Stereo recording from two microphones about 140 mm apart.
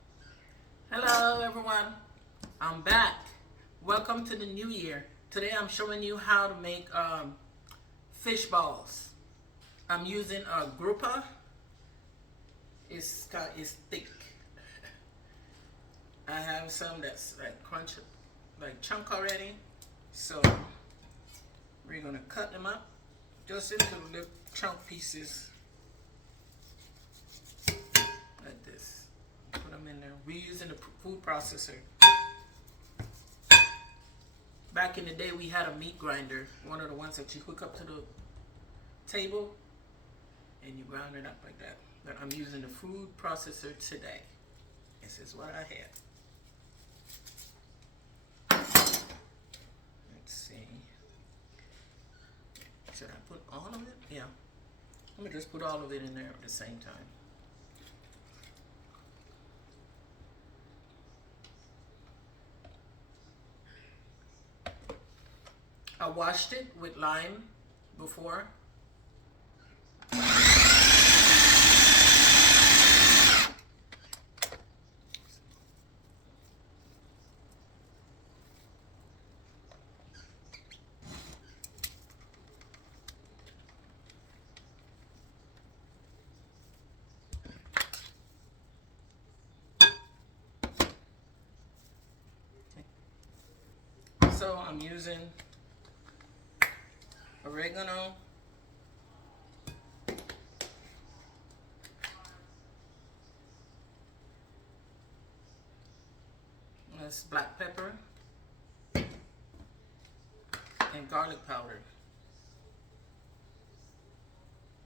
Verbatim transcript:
Hello everyone, I'm back. Welcome to the new year. Today I'm showing you how to make um, fish balls. I'm using a grouper. It's kind of, it's thick. I have some that's like crunch, like chunk already. So we're gonna cut them up just into little chunk pieces like this. Put them in there. We're using the food processor. Back in the day, we had a meat grinder, one of the ones that you hook up to the table and you grind it up like that. But I'm using the food processor today. This is what I have. Let's see. Should I put all of it? Yeah. Let me just put all of it in there at the same time. I washed it with lime before. So I'm using oregano, that's black pepper, and garlic powder.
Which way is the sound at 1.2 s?
10° left (ahead or behind).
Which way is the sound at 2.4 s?
25° right (ahead or behind).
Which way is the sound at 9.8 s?
10° left (ahead or behind).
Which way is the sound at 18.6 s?
10° left (ahead or behind).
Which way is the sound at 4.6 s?
5° left (ahead or behind).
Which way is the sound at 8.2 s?
10° left (ahead or behind).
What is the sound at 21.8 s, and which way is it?
Speech, 10° left (ahead or behind).